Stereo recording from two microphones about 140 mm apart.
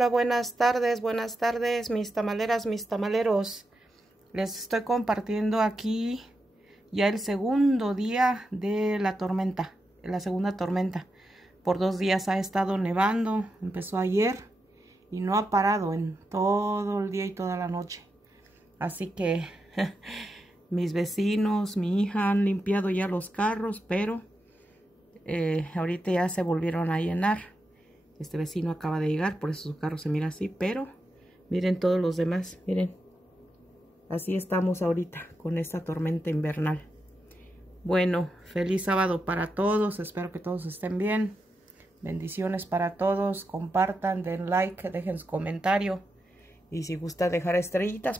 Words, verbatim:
Hola, buenas tardes, buenas tardes, mis tamaleras, mis tamaleros. Les estoy compartiendo aquí ya el segundo día de la tormenta, la segunda tormenta. Por dos días ha estado nevando, empezó ayer y no ha parado en todo el día y toda la noche. Así que mis vecinos, mi hija han limpiado ya los carros, pero eh, ahorita ya se volvieron a llenar. Este vecino acaba de llegar, por eso su carro se mira así, pero miren todos los demás, miren. Así estamos ahorita con esta tormenta invernal. Bueno, feliz sábado para todos, espero que todos estén bien. Bendiciones para todos, compartan, den like, dejen su comentario. Y si gusta dejar estrellitas,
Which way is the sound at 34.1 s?
15° left (ahead or behind).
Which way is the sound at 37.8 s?
5° left (ahead or behind).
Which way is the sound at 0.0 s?
Centre (ahead or behind).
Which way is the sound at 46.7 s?
25° left (ahead or behind).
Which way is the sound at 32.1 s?
Centre (ahead or behind).